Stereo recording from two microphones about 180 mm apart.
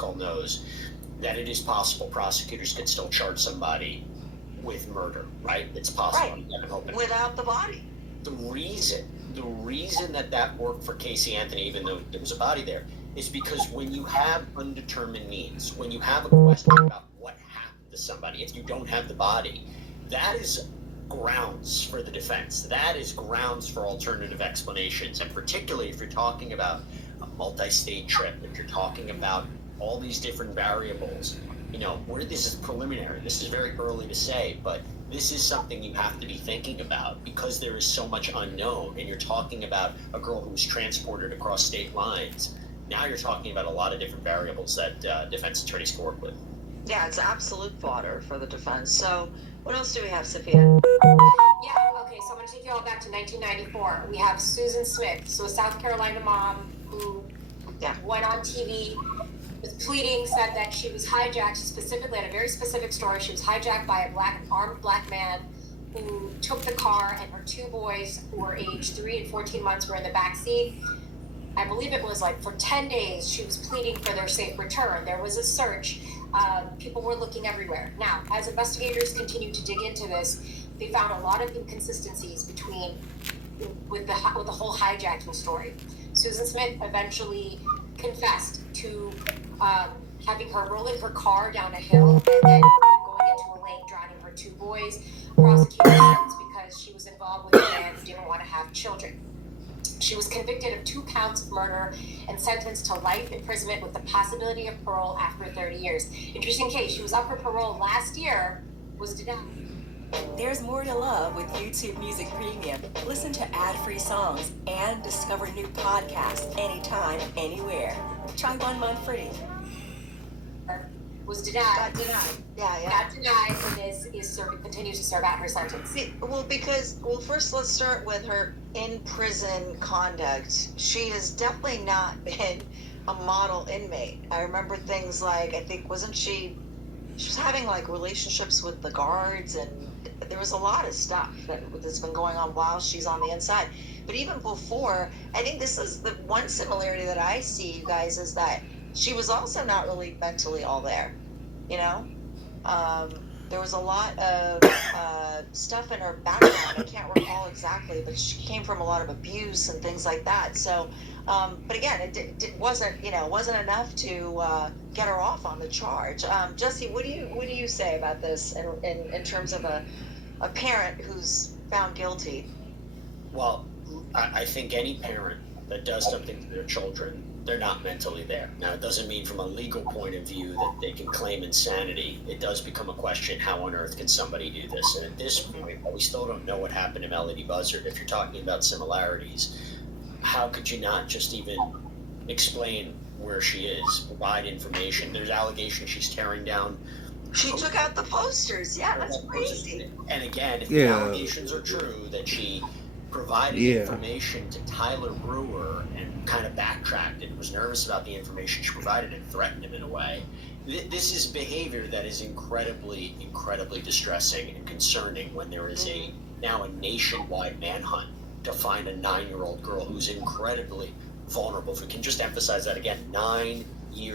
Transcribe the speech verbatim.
knows that it is possible prosecutors could still charge somebody with murder, right? It's possible. Right. Without the body. The reason, the reason that that worked for Casey Anthony, even though there was a body there, is because when you have undetermined means, when you have a question about what happened to somebody, if you don't have the body, that is grounds for the defense. That is grounds for alternative explanations. And particularly if you're talking about a multi-state trip, if you're talking about all these different variables, you know, where this is preliminary, this is very early to say, but this is something you have to be thinking about because there is so much unknown. And you're talking about a girl who was transported across state lines. Now you're talking about a lot of different variables that uh, defense attorneys can work with. Yeah, it's absolute fodder for the defense. So what else do we have, Sophia? Yeah, okay, so I'm going to take you all back to nineteen ninety-four. We have Susan Smith, so a South Carolina mom who yeah. went on T V, was pleading, said that she was hijacked, she specifically had a very specific story. She was hijacked by a black armed black man who took the car, and her two boys who were aged three and fourteen months were in the back seat. I believe it was like for ten days she was pleading for their safe return. There was a search. Um, people were looking everywhere. Now, as investigators continued to dig into this, they found a lot of inconsistencies between with the with the whole hijacking story. Susan Smith eventually confessed to um, having her rolling her car down a hill and then going into a lake, drowning her two boys. Prosecutors because she was involved with a man who didn't want to have children. She was convicted of two counts of murder and sentenced to life imprisonment with the possibility of parole after thirty years. Interesting case. She was up for parole last year, was denied. There's more to love with YouTube Music Premium. Listen to ad-free songs and discover new podcasts anytime, anywhere. Try one month free. Was denied. Got denied. Yeah, yeah. Got denied and is, is serve, continues to serve out her sentence. See, well, because, well, first let's start with her in-prison conduct. She has definitely not been a model inmate. I remember things like, I think, wasn't she, she was having, like, relationships with the guards, and there was a lot of stuff that, that's been going on while she's on the inside. But even before, I think this is the one similarity that I see, you guys, is that she was also not really mentally all there, you know? Um, there was a lot of uh, stuff in her background. I can't recall exactly, but she came from a lot of abuse and things like that. So, um, but again, it, it, it wasn't, you know, wasn't enough to uh, get her off on the charge. Um, Jesse, what do you what do you say about this in in, in terms of a a parent who's found guilty? Well, I, I think any parent that does something to their children, they're not mentally there. Now, it doesn't mean from a legal point of view that they can claim insanity. It does become a question, how on earth can somebody do this? And at this point, we still don't know what happened to Melody Buzzard. If you're talking about similarities, how could you not just even explain where she is, provide information? There's allegations she's tearing down. She took out the posters. Yeah, that's crazy. And again, if yeah. the allegations are true that she provided yeah. information to Tyler Brewer and kind of backtracked and was nervous about the information she provided and threatened him in a way. This is behavior that is incredibly, incredibly distressing and concerning when there is a now a nationwide manhunt to find a nine-year-old girl who's incredibly vulnerable. If we can just emphasize that again, nine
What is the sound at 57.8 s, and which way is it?
A woman's voice, 40° right (ahead or behind).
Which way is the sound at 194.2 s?
40° right (ahead or behind).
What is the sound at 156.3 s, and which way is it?
Speech, centre (ahead or behind).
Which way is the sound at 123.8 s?
40° right (ahead or behind).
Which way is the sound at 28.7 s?
40° right (ahead or behind).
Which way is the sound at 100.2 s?
40° right (ahead or behind).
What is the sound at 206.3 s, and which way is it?
Speech, 40° right (ahead or behind).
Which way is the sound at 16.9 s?
40° right (ahead or behind).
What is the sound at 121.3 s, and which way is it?
A woman's voice, 40° right (ahead or behind).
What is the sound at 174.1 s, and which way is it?
Speech, 40° right (ahead or behind).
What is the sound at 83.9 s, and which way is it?
A woman's voice, 40° right (ahead or behind).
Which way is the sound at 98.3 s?
40° right (ahead or behind).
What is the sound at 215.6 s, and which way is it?
Speech, 40° right (ahead or behind).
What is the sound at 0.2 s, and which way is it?
Speech, 40° right (ahead or behind).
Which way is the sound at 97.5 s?
10° right (ahead or behind).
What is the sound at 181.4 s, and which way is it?
Speech, 35° right (ahead or behind).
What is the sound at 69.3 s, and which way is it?
A woman's voice, 40° right (ahead or behind).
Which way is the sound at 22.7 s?
40° right (ahead or behind).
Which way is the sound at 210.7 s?
35° right (ahead or behind).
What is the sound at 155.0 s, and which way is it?
Speech, 40° right (ahead or behind).